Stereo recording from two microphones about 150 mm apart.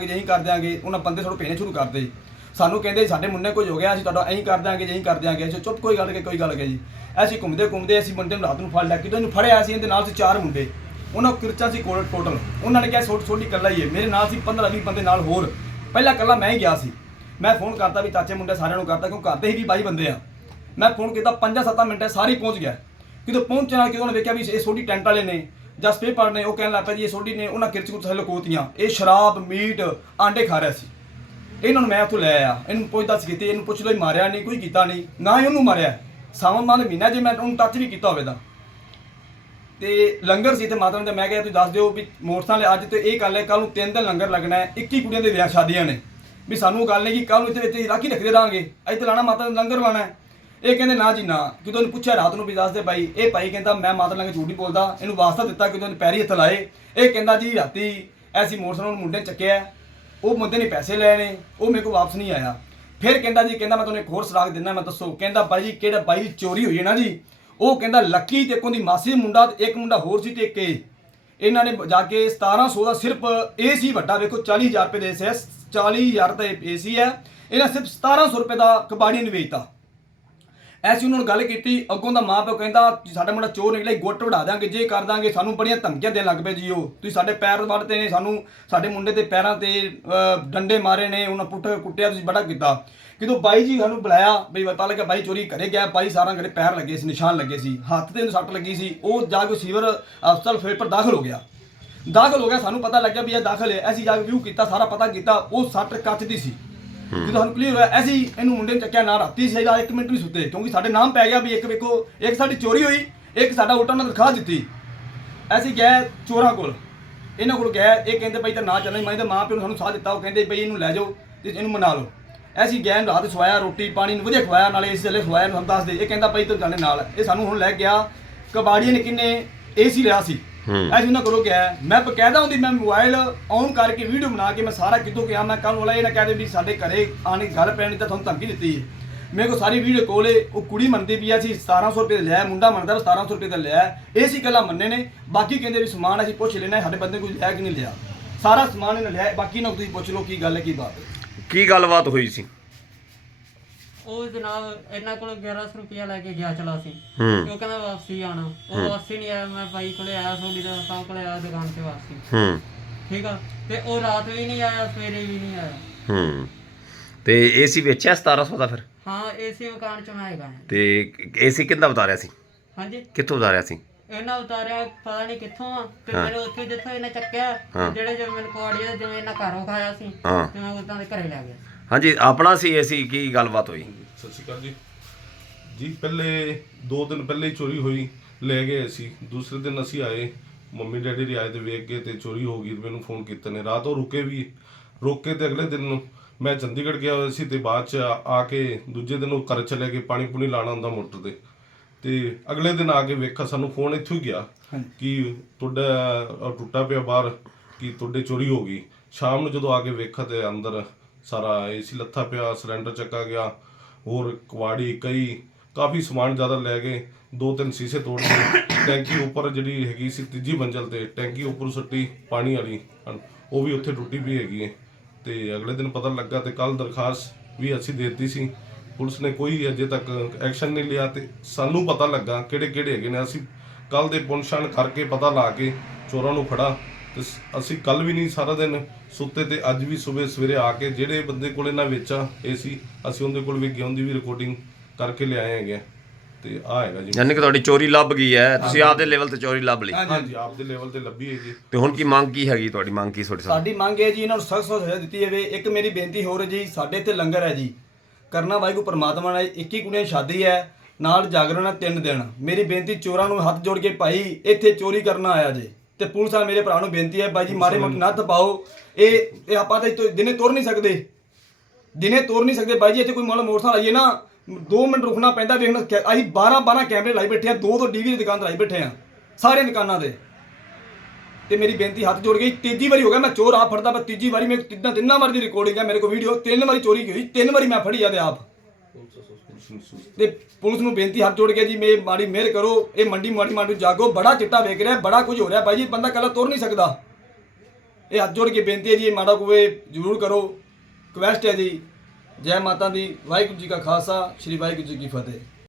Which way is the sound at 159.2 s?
40° left (ahead or behind).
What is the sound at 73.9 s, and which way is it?
Speech, 10° left (ahead or behind).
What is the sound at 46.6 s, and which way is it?
A man's voice, 40° left (ahead or behind).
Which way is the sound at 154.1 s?
35° left (ahead or behind).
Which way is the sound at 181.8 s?
10° left (ahead or behind).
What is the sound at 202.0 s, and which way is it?
A man's voice, 40° left (ahead or behind).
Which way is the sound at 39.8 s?
45° left (ahead or behind).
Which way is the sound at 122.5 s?
35° left (ahead or behind).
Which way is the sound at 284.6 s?
10° left (ahead or behind).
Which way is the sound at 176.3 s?
45° left (ahead or behind).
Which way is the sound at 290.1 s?
45° left (ahead or behind).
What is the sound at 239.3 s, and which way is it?
A man's voice, 45° left (ahead or behind).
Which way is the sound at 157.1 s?
20° left (ahead or behind).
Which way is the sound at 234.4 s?
45° left (ahead or behind).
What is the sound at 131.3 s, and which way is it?
A man's voice, 40° left (ahead or behind).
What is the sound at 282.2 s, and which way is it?
Speech, 45° left (ahead or behind).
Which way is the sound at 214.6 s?
40° left (ahead or behind).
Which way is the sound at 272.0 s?
50° left (ahead or behind).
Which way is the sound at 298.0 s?
45° left (ahead or behind).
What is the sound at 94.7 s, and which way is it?
A man's voice, 40° left (ahead or behind).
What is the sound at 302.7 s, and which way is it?
Speech, 40° left (ahead or behind).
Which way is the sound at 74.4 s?
35° left (ahead or behind).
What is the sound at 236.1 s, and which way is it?
Speech, 40° left (ahead or behind).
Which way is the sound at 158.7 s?
15° left (ahead or behind).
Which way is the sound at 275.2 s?
55° left (ahead or behind).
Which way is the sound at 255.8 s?
50° left (ahead or behind).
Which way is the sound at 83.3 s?
40° left (ahead or behind).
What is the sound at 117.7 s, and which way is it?
A man's voice, 35° left (ahead or behind).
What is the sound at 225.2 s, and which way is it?
Speech, 40° left (ahead or behind).